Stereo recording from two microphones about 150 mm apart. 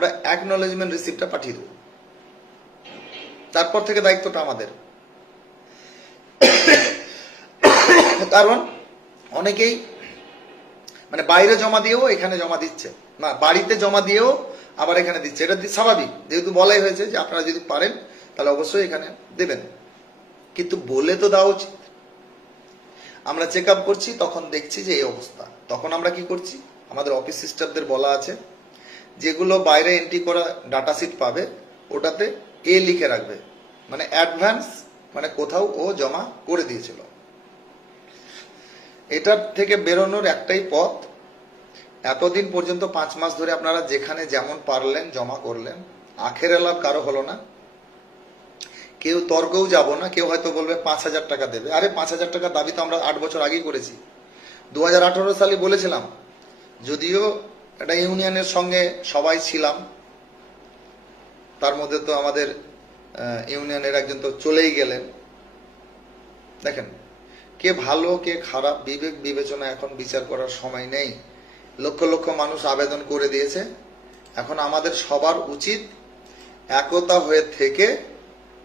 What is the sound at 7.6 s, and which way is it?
Cough, 10° left (ahead or behind).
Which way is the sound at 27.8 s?
25° left (ahead or behind).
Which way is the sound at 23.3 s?
20° left (ahead or behind).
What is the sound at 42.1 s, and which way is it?
A man's voice, 20° left (ahead or behind).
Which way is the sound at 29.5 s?
25° left (ahead or behind).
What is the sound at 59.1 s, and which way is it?
A man's voice, 10° left (ahead or behind).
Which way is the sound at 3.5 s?
15° left (ahead or behind).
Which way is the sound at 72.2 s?
20° left (ahead or behind).